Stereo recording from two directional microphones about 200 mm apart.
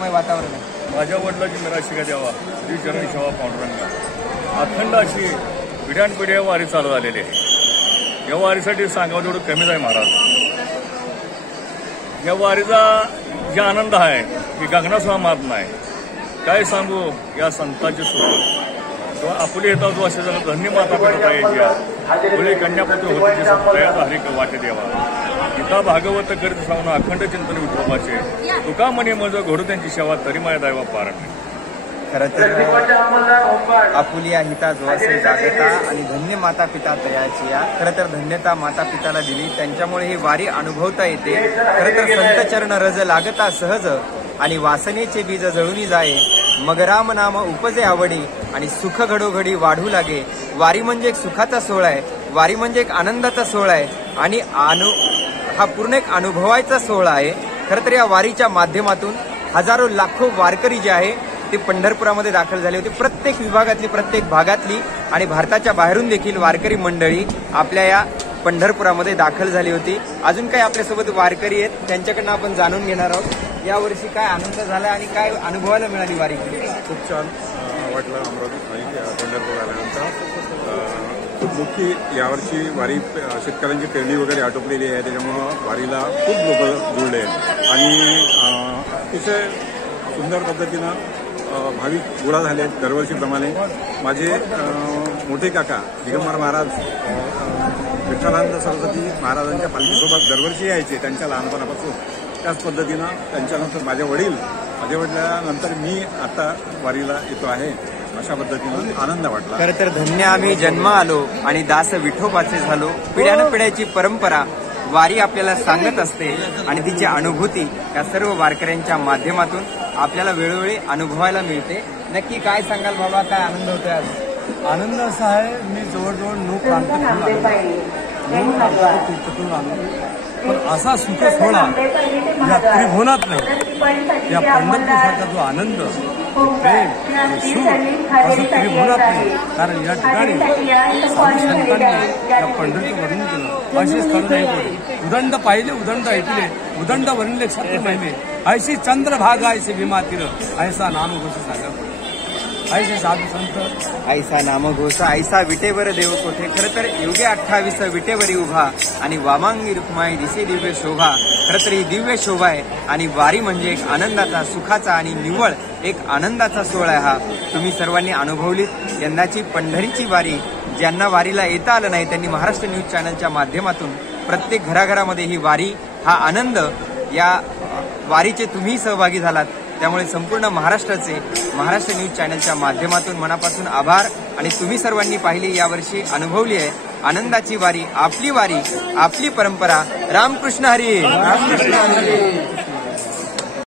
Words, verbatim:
वातावरण आहे. माझ्या वडिलांची मिराशिका द्यावा श्री जननी सेवा पांडुरंगा अखंड अशी पिढ्यानपिढ्या वारी चालू झालेली आहे. या वारीसाठी सांगावं तेवढं कमीच आहे महाराज. या वारीचा जे आनंद आहे की गगनासुद्धा मारत नाही. काय सांगू या संतांची सोबत किंवा आपली येतात जो असे जण धन्य माता पडता यायच्या पुढे कन्यापुत्र होते तयार हरी वाटे देवा गीता भागवत करीत सांगून अखंड चिंतन विठोबाचे तुका म्हणे मज घोडू त्यांची सेवा तरी माझ्या दैवा पारण नाही. खरं तर आपुलिया हिता जो असेल जागता आणि धन्य माता पिता तयाची या खरं तर धन्यता माता पिताला दिली त्यांच्यामुळे ही वारी अनुभवता येते. खरं तर संत चरण रज लागता सहज आणि वासनेचे बीज जळूनी जाये मग राम नाम उपजे आवडी आणि सुख घडोघडी वाढू लागे. वारी म्हणजे एक सुखाचा सोहळा आहे. वारी म्हणजे एक आनंदाचा सोहळा आहे आणि अनु हा पूर्ण एक अनुभवायचा सोहळा आहे. खरं तर या वारीच्या माध्यमातून हजारो लाखो वारकरी जे आहे ते पंढरपुरामध्ये दाखल झाले होते. प्रत्येक विभागातली प्रत्येक भागातली आणि भारताच्या बाहेरून देखील वारकरी मंडळी आपल्या या पंढरपुरामध्ये दाखल झाली होती. अजून काही आपल्यासोबत वारकरी आहेत त्यांच्याकडनं आपण जाणून घेणार आहोत. यावर्षी काय आनंद झाला आणि काय अनुभवायला मिळाली वारी? खूप छान वाटलं अमरावती पंढरपूर आल्यानंतर. खूप मोठी यावर्षी वारी शेतकऱ्यांची पेरणी वगैरे आटोपलेली आहे त्याच्यामुळं वारीला खूप लोक जुळले आणि अतिशय सुंदर पद्धतीनं भाविक गोळा झाले आहेत दरवर्षीप्रमाणे. माझे मोठे काका दिगंबर महाराज विठ्ठलानंद सरस्वती महाराजांच्या पालखीसोबत दरवर्षी यायचे त्यांच्या लहानपणापासून. त्याच पद्धतीनं त्यांच्यानंतर माझे वडील माझ्या वडिलांनंतर मी आता वारीला येतो आहे. अशा पद्धतीनं आनंद वाटला. खरं तर धन्य आम्ही जन्म आलो आणि दास विठोबाचे झालो. पिढ्यानं पिढ्याची परंपरा वारी आपल्याला सांगत असते आणि तिची अनुभूती या सर्व वारकऱ्यांच्या माध्यमातून आपल्याला वेळोवेळी अनुभवायला मिळते. नक्की काय सांगाल बाबा, काय आनंद होतोय आज? आनंद असा आहे मी जवळजवळ नऊ प्रांतातून आलो नऊ प्रांतातून आलो पण असा सुख सोहळा या त्रिभुवनात नाही. या पंढरपूरसारखा जो आनंद प्रेम सुख असं त्रिभुवनात नाही. कारण या ठिकाणी संतांनी या पंढरीचं वर्णन केलं. अशीच करून उदंड पाहिले उदंड ऐकले उदंड वर्णले क्षत्र पाहिले ऐशी चंद्रभागा ऐसे भीमातीर ऐसा नामघोष सांगा ऐसे साधू संत ऐसा नामघोष ऐसा विटेवर देव कोठे. खरं तर योगे अठ्ठावीस विटेवरी उभा आणि वामांगी रुक्माई दिसे दिव्य शोभा. खरं तर ही दिव्य शोभा आहे आणि वारी म्हणजे एक आनंदाचा सुखाचा आणि निव्वळ एक आनंदाचा सोहळा हा तुम्ही सर्वांनी अनुभवलीत. यंदाची पंढरीची वारी ज्यांना वारीला येता आलं नाही त्यांनी महाराष्ट्र न्यूज चॅनलच्या माध्यमातून प्रत्येक घराघरामध्ये ही वारी हा आनंद या वारीचे तुम्ही सहभागी झालात. त्यामुळे संपूर्ण महाराष्ट्राचे महाराष्ट्र न्यूज चॅनलच्या माध्यमातून मनापासून आभार. आणि तुम्ही सर्वांनी पाहिली यावर्षी अनुभवली आहे आनंदाची वारी आपली वारी आपली परंपरा. रामकृष्ण हरी. रामकृष्ण हरी.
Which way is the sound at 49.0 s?
Centre (ahead or behind).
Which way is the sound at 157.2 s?
Centre (ahead or behind).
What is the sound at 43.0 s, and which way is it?
A man's voice, 5° right (ahead or behind).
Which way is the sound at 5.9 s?
5° right (ahead or behind).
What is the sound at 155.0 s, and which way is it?
Speech, 15° left (ahead or behind).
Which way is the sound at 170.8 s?
10° left (ahead or behind).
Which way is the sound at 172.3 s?
Centre (ahead or behind).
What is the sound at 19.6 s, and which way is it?
Speech, 5° right (ahead or behind).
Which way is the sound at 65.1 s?
5° right (ahead or behind).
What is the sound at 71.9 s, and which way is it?
Speech, 25° left (ahead or behind).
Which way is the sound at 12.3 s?
5° right (ahead or behind).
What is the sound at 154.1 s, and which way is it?
Speech, 35° left (ahead or behind).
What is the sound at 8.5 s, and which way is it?
Speech, centre (ahead or behind).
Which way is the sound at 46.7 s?
15° right (ahead or behind).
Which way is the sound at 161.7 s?
Centre (ahead or behind).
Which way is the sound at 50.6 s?
Centre (ahead or behind).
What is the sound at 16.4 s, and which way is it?
Speech, 5° right (ahead or behind).